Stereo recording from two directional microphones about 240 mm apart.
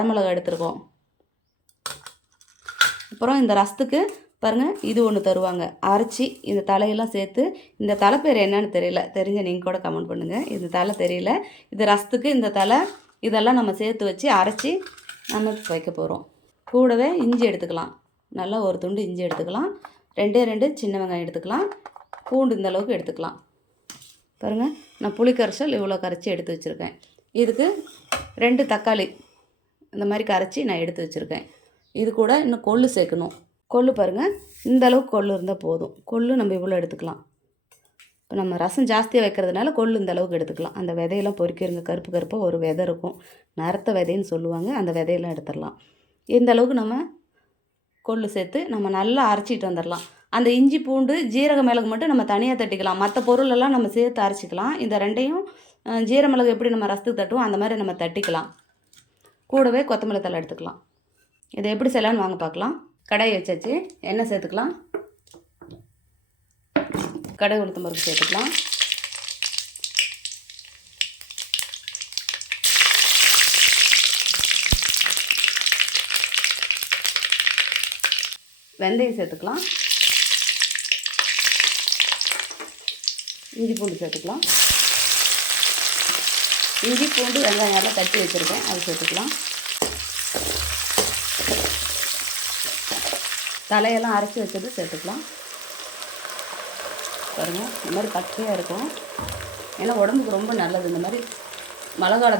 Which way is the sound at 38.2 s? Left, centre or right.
Centre.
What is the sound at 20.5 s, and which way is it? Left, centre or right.
Speech, centre.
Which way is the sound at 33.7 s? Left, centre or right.
Centre.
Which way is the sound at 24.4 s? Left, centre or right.
Centre.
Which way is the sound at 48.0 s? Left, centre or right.
Centre.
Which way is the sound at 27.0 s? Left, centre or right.
Right.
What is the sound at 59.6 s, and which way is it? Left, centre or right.
A woman's voice, centre.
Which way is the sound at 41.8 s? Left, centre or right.
Centre.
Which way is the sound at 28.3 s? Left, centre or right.
Centre.